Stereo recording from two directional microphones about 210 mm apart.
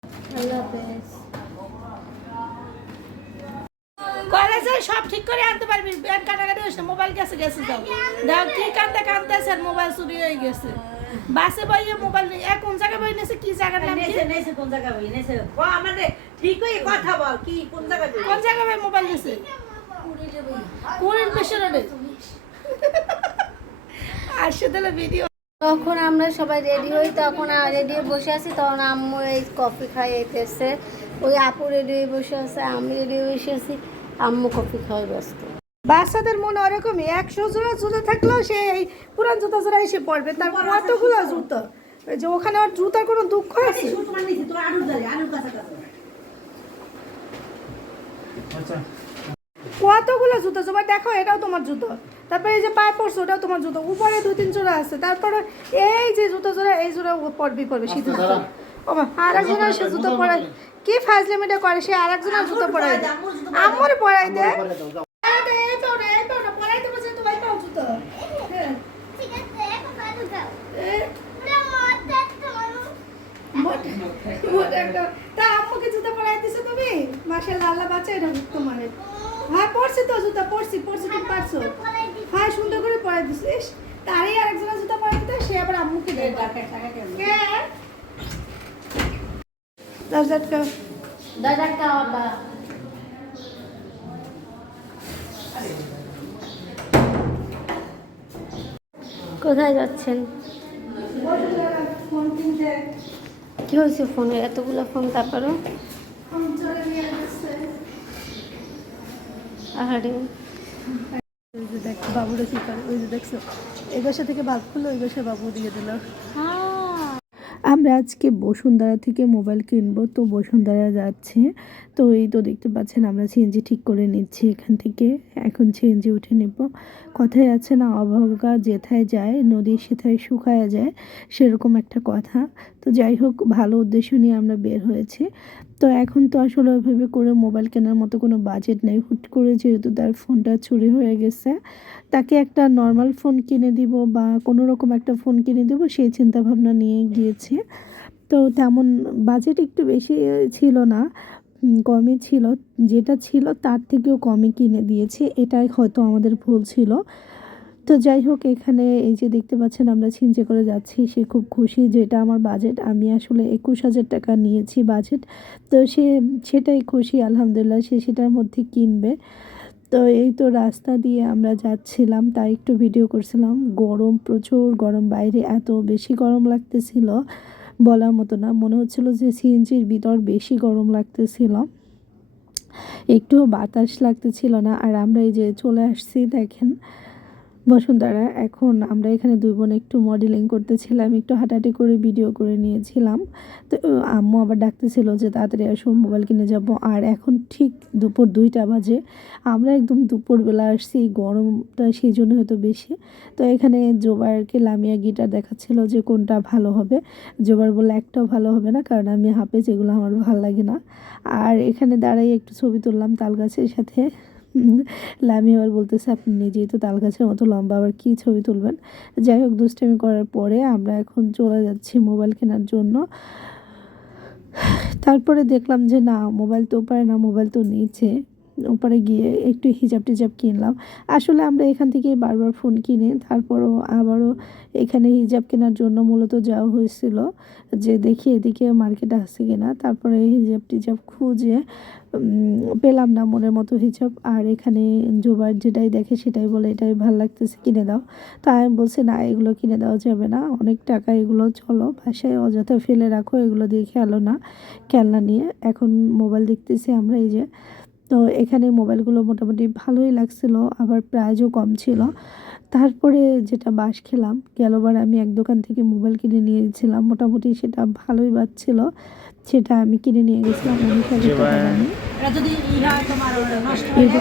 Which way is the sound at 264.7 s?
20° right (ahead or behind).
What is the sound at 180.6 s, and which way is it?
Speech, 20° right (ahead or behind).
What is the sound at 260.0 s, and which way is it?
A woman's voice, 5° left (ahead or behind).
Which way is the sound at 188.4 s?
15° right (ahead or behind).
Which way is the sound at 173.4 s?
15° right (ahead or behind).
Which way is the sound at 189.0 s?
5° left (ahead or behind).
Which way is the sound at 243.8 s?
5° left (ahead or behind).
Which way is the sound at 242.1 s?
15° right (ahead or behind).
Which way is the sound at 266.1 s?
5° left (ahead or behind).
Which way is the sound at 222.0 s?
20° right (ahead or behind).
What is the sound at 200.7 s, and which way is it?
A woman's voice, 5° left (ahead or behind).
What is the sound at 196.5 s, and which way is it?
Speech, 15° right (ahead or behind).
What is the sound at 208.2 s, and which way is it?
A woman's voice, 15° right (ahead or behind).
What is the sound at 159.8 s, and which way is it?
A woman's voice, 15° right (ahead or behind).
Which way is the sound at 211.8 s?
5° right (ahead or behind).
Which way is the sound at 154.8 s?
5° left (ahead or behind).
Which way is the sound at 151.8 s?
10° right (ahead or behind).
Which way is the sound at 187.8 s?
5° left (ahead or behind).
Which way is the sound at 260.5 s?
15° right (ahead or behind).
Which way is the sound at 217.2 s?
20° right (ahead or behind).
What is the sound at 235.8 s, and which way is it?
Speech, 20° right (ahead or behind).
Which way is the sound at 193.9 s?
15° right (ahead or behind).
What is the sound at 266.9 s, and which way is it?
Speech, 15° right (ahead or behind).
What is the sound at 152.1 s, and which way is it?
Speech, 10° left (ahead or behind).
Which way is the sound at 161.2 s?
15° right (ahead or behind).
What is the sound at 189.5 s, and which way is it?
A woman's voice, 20° right (ahead or behind).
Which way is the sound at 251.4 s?
15° right (ahead or behind).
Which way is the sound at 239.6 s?
15° right (ahead or behind).